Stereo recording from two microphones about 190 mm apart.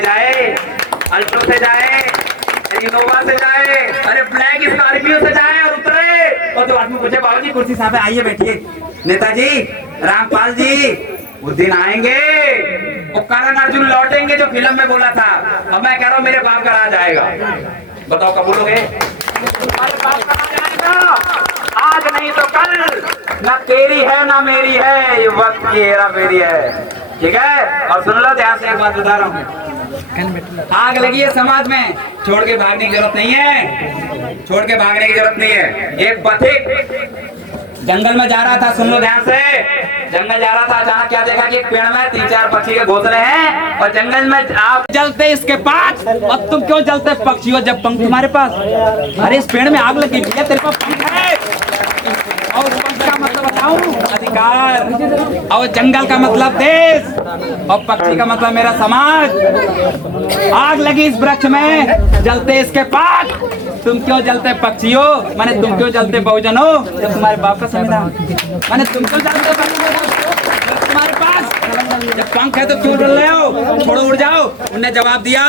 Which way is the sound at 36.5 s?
65° left (ahead or behind).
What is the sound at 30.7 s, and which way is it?
A man's voice, 50° right (ahead or behind).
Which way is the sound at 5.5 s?
50° left (ahead or behind).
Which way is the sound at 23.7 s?
15° right (ahead or behind).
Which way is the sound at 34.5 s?
60° right (ahead or behind).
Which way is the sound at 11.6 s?
60° left (ahead or behind).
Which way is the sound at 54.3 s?
15° left (ahead or behind).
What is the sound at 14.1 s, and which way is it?
A man's voice, 65° left (ahead or behind).